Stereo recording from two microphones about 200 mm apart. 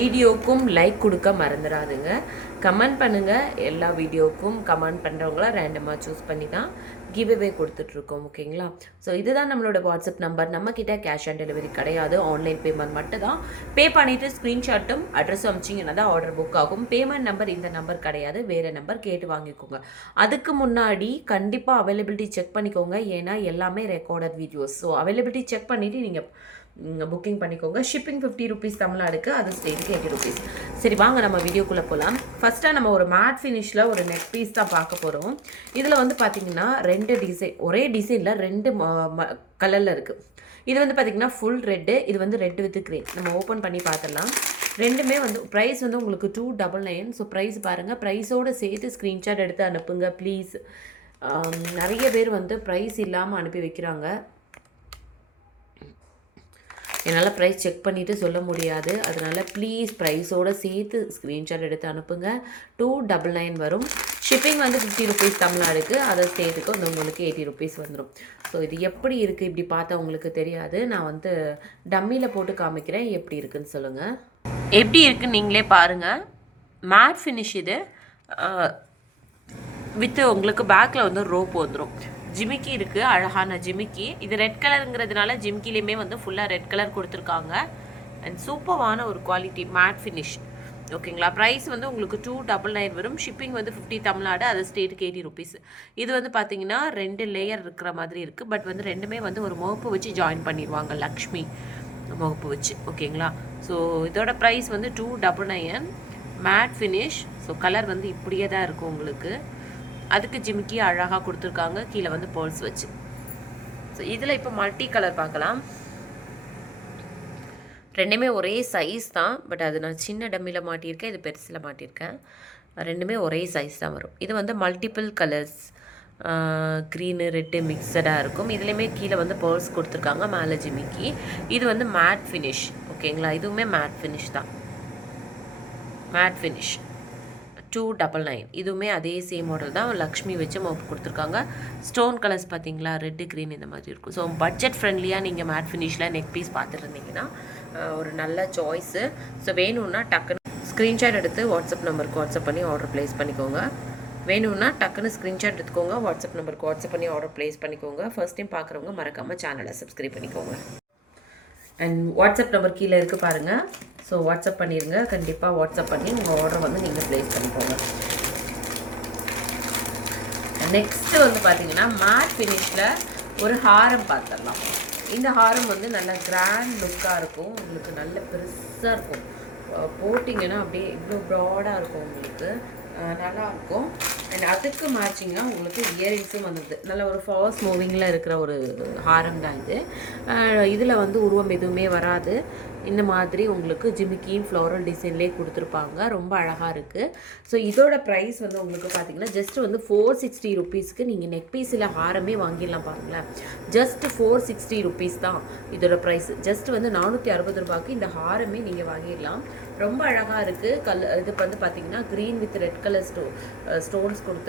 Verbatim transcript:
வீடியோக்கும் like கொடுக்க மறந்துடாதுங்க. Comment பண்ணுங்கள். எல்லா வீடியோக்கும் கமெண்ட் பண்ணுறவங்கள ரேண்டமாக சூஸ் பண்ணி தான் கிவ் அவே கொடுத்துட்ருக்கோம். ஓகேங்களா? ஸோ இதுதான் நம்மளோட வாட்ஸ்அப் நம்பர். நம்மக்கிட்ட கேஷ் ஆன் டெலிவரி கிடையாது, ஆன்லைன் பேமெண்ட் மட்டும் தான். பே பண்ணிவிட்டு ஸ்க்ரீன்ஷாட்டும் அட்ரஸும் அமிச்சிங்கன்னா தான் ஆர்டர் புக் ஆகும். பேமெண்ட் நம்பர் இந்த நம்பர் கிடையாது, வேறு நம்பர் கேட்டு வாங்கிக்கோங்க. அதுக்கு முன்னாடி கண்டிப்பாக அவைலபிலிட்டி செக் பண்ணிக்கோங்க, ஏன்னா எல்லாமே recorded videos. So availability check பண்ணிவிட்டு நீங்கள் புக்கிங் பண்ணிக்கோங்க. ஷிப்பிங் ஃபிஃப்டி ருபீஸ் தமிழ்நாடுக்கு, அது ஸ்டேட்டுக்கு எயிட்டி ருபீஸ். சரி, வாங்க நம்ம வீடியோக்குள்ளே போகலாம். ஃபஸ்ட்டாக நம்ம ஒரு மேட் ஃபினிஷில் ஒரு நெக் பீஸ் தான் பார்க்க போகிறோம். இதில் வந்து பார்த்திங்கன்னா ரெண்டு டிசைன், ஒரே டிசைனில் ரெண்டு கலரில் இருக்குது. இது வந்து பார்த்திங்கன்னா ஃபுல் ரெட்டு, இது வந்து ரெட்டு வித் க்ரீன். நம்ம ஓப்பன் பண்ணி பார்த்துடலாம். ரெண்டுமே வந்து ப்ரைஸ் வந்து உங்களுக்கு two double nine. So price பாருங்கள், ப்ரைஸோடு சேர்த்து ஸ்க்ரீன்ஷாட் எடுத்து அனுப்புங்க ப்ளீஸ். நிறைய பேர் வந்து ப்ரைஸ் இல்லாமல் அனுப்பி வைக்கிறாங்க. என்னால் ப்ரைஸ் செக் பண்ணிவிட்டு சொல்ல முடியாது, அதனால் ப்ளீஸ் ப்ரைஸோடு சேர்த்து ஸ்க்ரீன்ஷாட் எடுத்து அனுப்புங்க. டூ டபுள் நைன் வரும். ஷிப்பிங் வந்து ஃபிஃப்டி ருபீஸ் தமிழ்நாடுக்கு, அதர் ஸ்டேட்டுக்கு வந்து உங்களுக்கு எயிட்டி ருபீஸ் வந்துடும். ஸோ இது எப்படி இருக்குது இப்படி பார்த்தா உங்களுக்கு தெரியாது. நான் வந்து டம்மியில் போட்டு காமிக்கிறேன், எப்படி இருக்குதுன்னு சொல்லுங்கள். எப்படி இருக்குன்னு நீங்களே பாருங்கள். மேட் ஃபினிஷ் இது வித்து உங்களுக்கு பேக்கில் வந்து ரோப் வந்துடும். ஜிமிக்கி இருக்குது, அழகான ஜிமிக்கி. இது ரெட் கலருங்கிறதுனால ஜிமிக்கிலையுமே வந்து ஃபுல்லாக ரெட் கலர் கொடுத்துருக்காங்க. அண்ட் சூப்பரான ஒரு குவாலிட்டி மேட் ஃபினிஷ். ஓகேங்களா? ப்ரைஸ் வந்து உங்களுக்கு டூ டபுள் நைன் வரும். ஷிப்பிங் வந்து ஃபிஃப்டி தமிழ்நாடு, அது ஸ்டேட்டுக்கு எயிட்டி ருபீஸ். இது வந்து பார்த்தீங்கன்னா ரெண்டு லேயர் இருக்கிற மாதிரி இருக்குது. பட் வந்து ரெண்டுமே வந்து ஒரு முகப்பு வச்சு ஜாயின் பண்ணிடுவாங்க, லக்ஷ்மி முகப்பு வச்சு. ஓகேங்களா? ஸோ இதோட ப்ரைஸ் வந்து two double nine matte finish. So colour வந்து இப்படியே தான் இருக்கும் உங்களுக்கு. அதுக்கு ஜிமிக்கி அழகாக கொடுத்துருக்காங்க, கீழே வந்து போல்ஸ் வச்சு. ஸோ இதில் இப்போ மல்டி கலர் பார்க்கலாம். ரெண்டுமே ஒரே சைஸ் தான், பட் அது நான் சின்ன டம்மியில் மாட்டியிருக்கேன், இது பெருசில் மாட்டியிருக்கேன். ரெண்டுமே ஒரே சைஸ் தான் வரும். இது வந்து மல்டிபிள் கலர்ஸ், க்ரீனு ரெட்டு மிக்சடாக இருக்கும். இதுலேயுமே கீழே வந்து போல்ஸ் கொடுத்துருக்காங்க, மேலே ஜிமிக்கி. இது வந்து மேட் ஃபினிஷ். ஓகேங்களா? இதுவுமே மேட் ஃபினிஷ் தான். Matte finish two double nine. இதுவுமே அதே சேம் மாடல் தான், லக்ஷ்மி வச்சு மோப்பு கொடுத்துருக்காங்க. ஸ்டோன் கலர்ஸ் பார்த்தீங்களா, ரெட்டு க்ரீன் இந்த மாதிரி இருக்கும். ஸோ பட்ஜெட் ஃப்ரெண்ட்லியாக நீங்கள் மேட் ஃபினிஷில் நெக் பீஸ் பார்த்துருந்தீங்கன்னா ஒரு நல்ல சாய்ஸு. ஸோ வேணும்னா டக்குன்னு ஸ்க்ரீன்ஷாட் எடுத்து வாட்ஸ்அப் நம்பருக்கு வாட்ஸ்அப் பண்ணி ஆர்டர் ப்ளேஸ் பண்ணிக்கோங்க. வேணும்னா டக்குன்னு ஸ்க்ரீன்ஷாட் எடுத்துக்கோங்க, வாட்ஸ்அப் நம்பருக்கு வாட்ஸ்அப் பண்ணி ஆர்டர் ப்ளேஸ் பண்ணிக்கோங்க. ஃபர்ஸ்ட் டைம் பார்க்குறவங்க மறக்காமல் சேனலை சப்ஸ்கிரைப் பண்ணிக்கோங்க. அண்ட் வாட்ஸ்அப் நம்பர் கீழே இருக்குது பாருங்கள். ஸோ வாட்ஸ்அப் பண்ணிடுங்க. கண்டிப்பாக வாட்ஸ்அப் பண்ணி உங்கள் ஆர்டர் வந்து நீங்கள் ப்ளேஸ் பண்ணிக்கோங்க. நெக்ஸ்ட்டு வந்து பார்த்தீங்கன்னா மேட் ஃபினிஷில் ஒரு ஹாரம் பார்த்துடலாம். இந்த ஹாரம் வந்து நல்ல கிராண்ட் லுக்காக இருக்கும், உங்களுக்கு நல்ல பெருசாக இருக்கும். போட்டிங்கன்னா அப்படியே இவ்வளோ ப்ராடாக இருக்கும், உங்களுக்கு நல்லாயிருக்கும். அண்ட் அதுக்கு மேட்சிங்காக உங்களுக்கு இயரிங்ஸும் வந்துடுது. நல்ல ஒரு ஃபாஸ்ட் மூவிங்கில் இருக்கிற ஒரு ஹாரம் தான் இது. இதில் வந்து உருவம் எதுவுமே வராது. இந்த மாதிரி உங்களுக்கு ஜிமிக்கியும் ஃப்ளோரல் டிசைன்லேயே கொடுத்துருப்பாங்க, ரொம்ப அழகாக இருக்குது. ஸோ இதோட ப்ரைஸ் வந்து உங்களுக்கு பார்த்தீங்கன்னா ஜஸ்ட் வந்து ஃபோர் சிக்ஸ்டி ருபீஸ்க்கு நீங்கள் நெக் பீஸில் ஹாரமே வாங்கிடலாம் பாருங்களேன். ஜஸ்ட் ஃபோர் சிக்ஸ்டி ருபீஸ் தான் இதோட ப்ரைஸ். ஜஸ்ட் வந்து நானூற்றி அறுபது ரூபாய்க்கு இந்த ஹாரமே நீங்கள் வாங்கிடலாம். ரொம்ப அழகாக இருக்குது. கல் இது வந்து பார்த்தீங்கன்னா green with red colour ஸ்டோ stones கொடுத்து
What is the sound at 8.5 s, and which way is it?
A woman's voice, 55° right (ahead or behind).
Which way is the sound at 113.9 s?
Centre (ahead or behind).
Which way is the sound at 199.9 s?
55° right (ahead or behind).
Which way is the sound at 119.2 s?
Centre (ahead or behind).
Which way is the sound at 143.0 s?
5° right (ahead or behind).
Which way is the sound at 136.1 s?
5° right (ahead or behind).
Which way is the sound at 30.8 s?
50° right (ahead or behind).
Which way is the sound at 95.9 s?
Centre (ahead or behind).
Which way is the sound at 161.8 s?
60° right (ahead or behind).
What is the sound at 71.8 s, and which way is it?
Speech, 55° right (ahead or behind).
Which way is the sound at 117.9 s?
Centre (ahead or behind).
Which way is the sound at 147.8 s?
Centre (ahead or behind).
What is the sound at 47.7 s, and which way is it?
A woman's voice, 45° right (ahead or behind).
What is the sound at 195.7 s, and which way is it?
A woman's voice, 50° right (ahead or behind).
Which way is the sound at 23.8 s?
55° right (ahead or behind).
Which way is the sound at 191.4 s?
60° right (ahead or behind).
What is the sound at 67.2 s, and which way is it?
A woman's voice, 55° right (ahead or behind).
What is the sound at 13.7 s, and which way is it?
A woman's voice, 50° right (ahead or behind).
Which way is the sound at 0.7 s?
55° right (ahead or behind).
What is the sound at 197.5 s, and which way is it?
A woman's voice, 60° right (ahead or behind).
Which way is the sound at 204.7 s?
55° right (ahead or behind).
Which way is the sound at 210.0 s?
55° right (ahead or behind).